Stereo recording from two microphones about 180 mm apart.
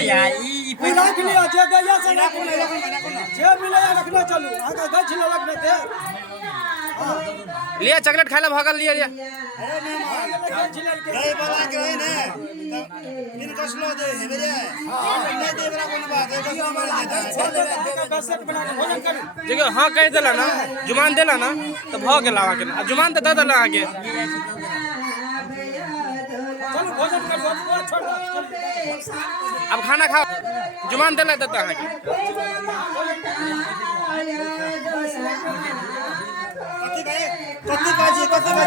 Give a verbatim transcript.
पूरा के लिए जे गया से रखो ना जे मिले रखना चलू आका गछ ल लगने दे लिया चॉकलेट खाइला भागल लिया लिया अरे नहीं बाला के है ने इन कसलो दे हेबे हां नहीं दे बड़ा कोन बात है कसलो मार देता कैसेट बना के भोजन कर जगह हां कह देला ना जुमान देला ना तो भ गेला आके जुमान तो दे देला आगे चलो भोजन कर छोड़ अब खाना खाओ जुमान देला देता है कति भाई कति बाजी कति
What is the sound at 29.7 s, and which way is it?
Speech, 25° left (ahead or behind).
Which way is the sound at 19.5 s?
20° left (ahead or behind).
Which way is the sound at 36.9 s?
35° left (ahead or behind).